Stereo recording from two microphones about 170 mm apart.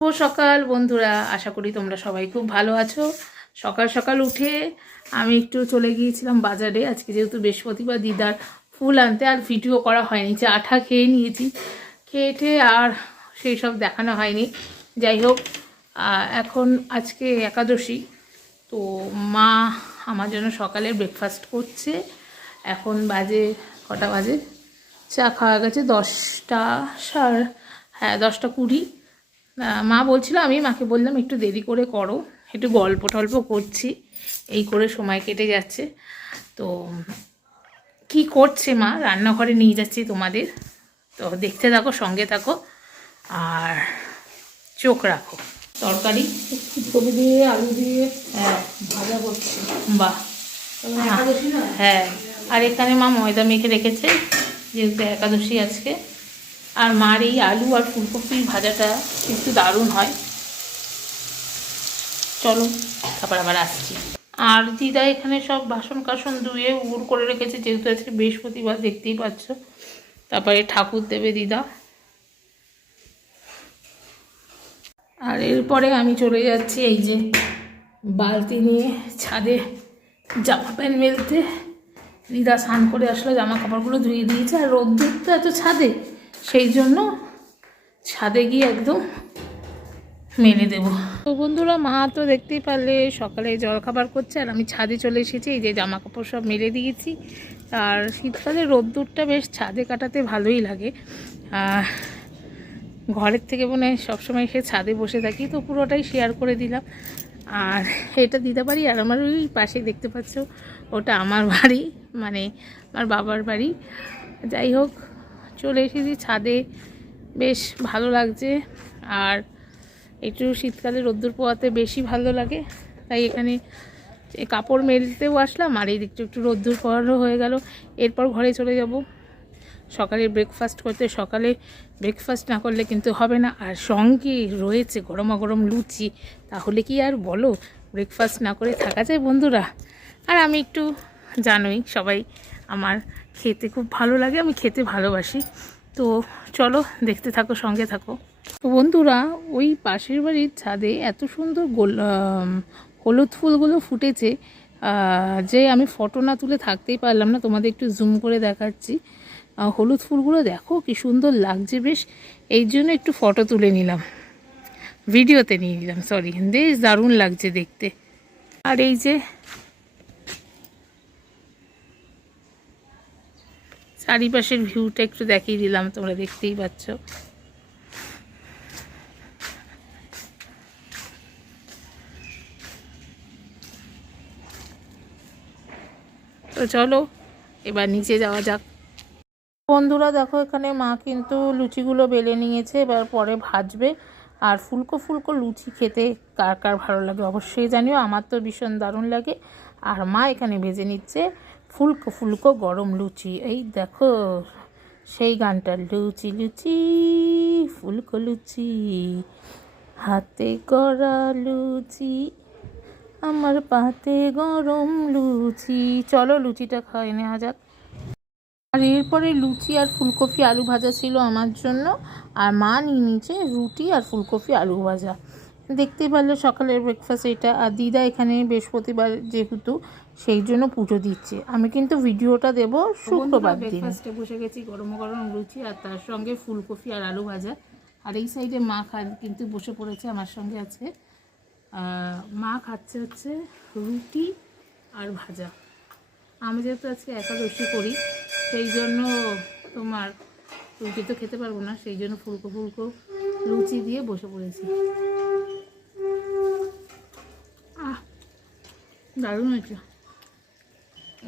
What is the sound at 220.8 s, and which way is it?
Speech, 30° right (ahead or behind).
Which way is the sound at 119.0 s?
Centre (ahead or behind).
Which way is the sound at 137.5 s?
10° right (ahead or behind).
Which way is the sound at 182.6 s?
5° right (ahead or behind).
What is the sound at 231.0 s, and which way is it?
A woman's voice, 20° right (ahead or behind).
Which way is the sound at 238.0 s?
20° left (ahead or behind).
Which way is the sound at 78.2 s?
35° left (ahead or behind).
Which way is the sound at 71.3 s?
15° left (ahead or behind).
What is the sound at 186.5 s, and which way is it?
A woman's voice, centre (ahead or behind).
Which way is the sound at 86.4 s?
Centre (ahead or behind).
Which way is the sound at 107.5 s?
10° left (ahead or behind).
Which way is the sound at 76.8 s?
15° left (ahead or behind).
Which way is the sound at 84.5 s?
15° right (ahead or behind).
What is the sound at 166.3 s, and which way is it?
Speech, 5° left (ahead or behind).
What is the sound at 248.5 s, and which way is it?
Speech, 10° left (ahead or behind).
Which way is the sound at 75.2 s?
Centre (ahead or behind).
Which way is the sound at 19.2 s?
5° left (ahead or behind).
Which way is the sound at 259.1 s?
10° left (ahead or behind).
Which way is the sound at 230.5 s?
10° right (ahead or behind).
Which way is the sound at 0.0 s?
Centre (ahead or behind).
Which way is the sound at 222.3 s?
25° right (ahead or behind).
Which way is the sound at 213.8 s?
15° right (ahead or behind).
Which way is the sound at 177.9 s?
5° left (ahead or behind).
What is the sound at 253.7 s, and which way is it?
Speech, 10° left (ahead or behind).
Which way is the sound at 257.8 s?
10° left (ahead or behind).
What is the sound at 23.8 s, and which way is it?
A woman's voice, 20° right (ahead or behind).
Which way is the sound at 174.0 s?
5° left (ahead or behind).